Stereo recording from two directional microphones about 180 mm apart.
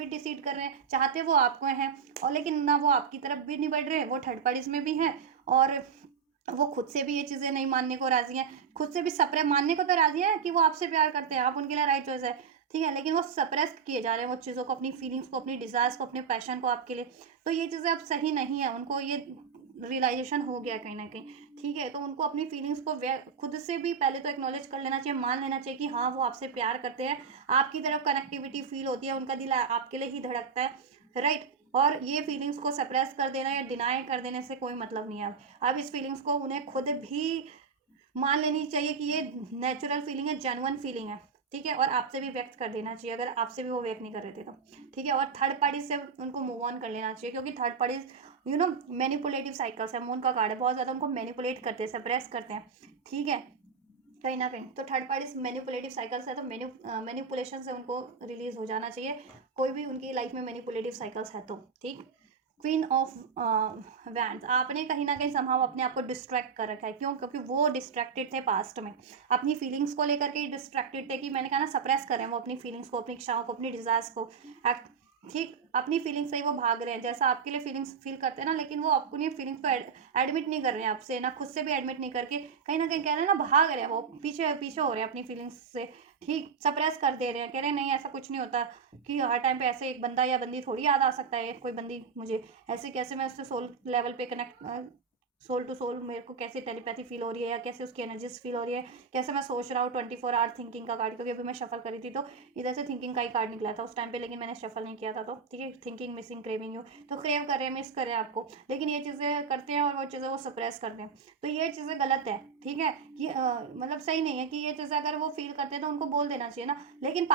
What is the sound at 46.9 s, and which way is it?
A woman's voice, 40° right (ahead or behind).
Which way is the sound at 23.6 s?
35° right (ahead or behind).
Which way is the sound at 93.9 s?
35° right (ahead or behind).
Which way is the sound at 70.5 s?
35° right (ahead or behind).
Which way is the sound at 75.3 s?
40° right (ahead or behind).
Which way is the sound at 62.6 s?
40° right (ahead or behind).